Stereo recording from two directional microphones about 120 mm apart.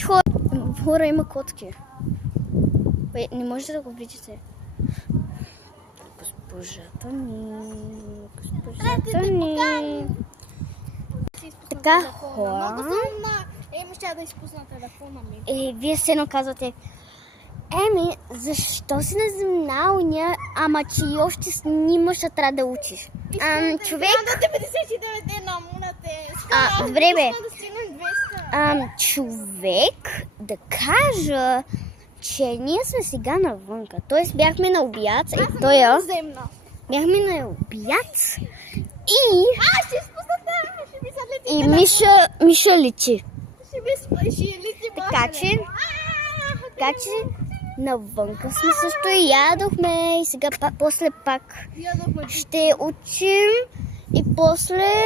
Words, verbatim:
Чого? Вгору има котки. Ой, не можете да го видите. Госпожата ми. Госпожата ми. Така, хора. Еми, ще да изпусна телефона ми. Е, вие се едно казвате, еми, защо си на земя, уния, ама че и още снимаш, а трябва да учиш. Ам, човек... На деветдесет и девет дена, моля те. А, добре бе. Ам, човек да кажа, че ние сме сега навънка. Тоест бяхме на обяд. Аз съм наземна. Бяхме на обяд и... А, ще изпусната! Ще ми се лети. И Миша, Миша лечи. Ще ми лети. Така че... Така че навънка сме също и ядохме и сега после пак ще учим и после...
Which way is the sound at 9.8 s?
10° right (ahead or behind).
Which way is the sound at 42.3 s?
50° right (ahead or behind).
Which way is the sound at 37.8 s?
15° right (ahead or behind).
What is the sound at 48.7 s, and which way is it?
A child's voice, 10° right (ahead or behind).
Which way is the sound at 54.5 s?
30° right (ahead or behind).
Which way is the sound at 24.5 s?
60° right (ahead or behind).